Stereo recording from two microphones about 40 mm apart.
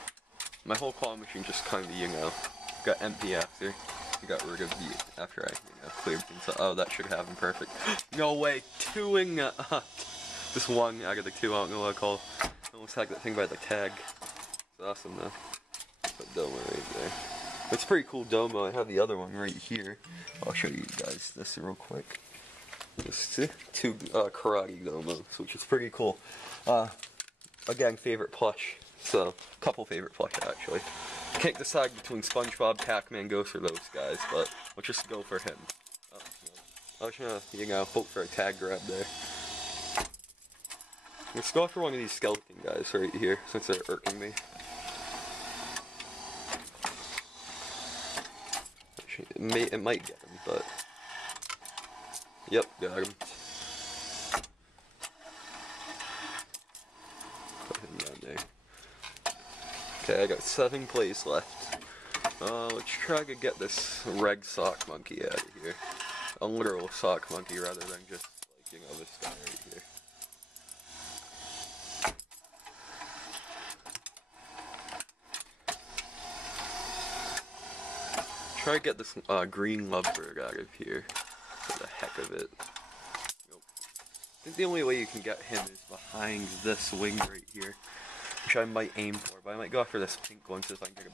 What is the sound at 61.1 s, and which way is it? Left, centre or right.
Speech, left.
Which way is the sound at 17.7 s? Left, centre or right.
Centre.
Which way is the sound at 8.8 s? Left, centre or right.
Centre.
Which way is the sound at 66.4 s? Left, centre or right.
Left.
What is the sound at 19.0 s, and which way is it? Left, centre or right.
Speech, left.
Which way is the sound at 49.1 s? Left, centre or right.
Centre.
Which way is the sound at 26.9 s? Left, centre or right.
Left.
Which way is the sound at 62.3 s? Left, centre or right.
Left.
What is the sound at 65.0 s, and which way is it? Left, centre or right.
Speech, centre.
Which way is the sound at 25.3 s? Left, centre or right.
Left.